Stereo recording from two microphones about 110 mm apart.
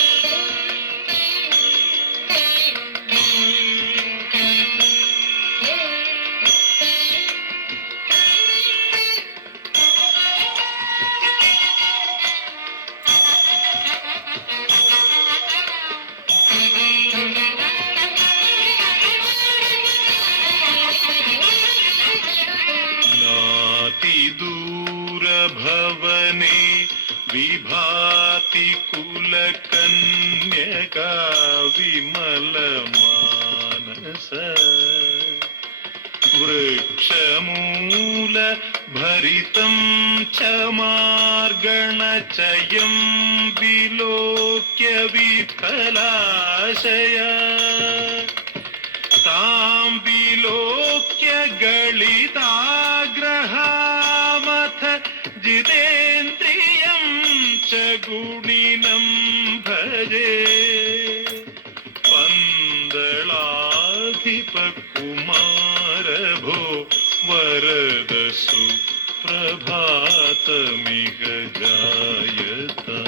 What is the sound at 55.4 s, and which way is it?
Music, 20° right (ahead or behind).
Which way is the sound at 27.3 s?
20° right (ahead or behind).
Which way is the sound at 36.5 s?
20° right (ahead or behind).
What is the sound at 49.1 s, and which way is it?
Music, 20° right (ahead or behind).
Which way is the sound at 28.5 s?
25° right (ahead or behind).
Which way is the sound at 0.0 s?
25° right (ahead or behind).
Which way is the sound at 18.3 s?
20° right (ahead or behind).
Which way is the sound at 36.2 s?
25° right (ahead or behind).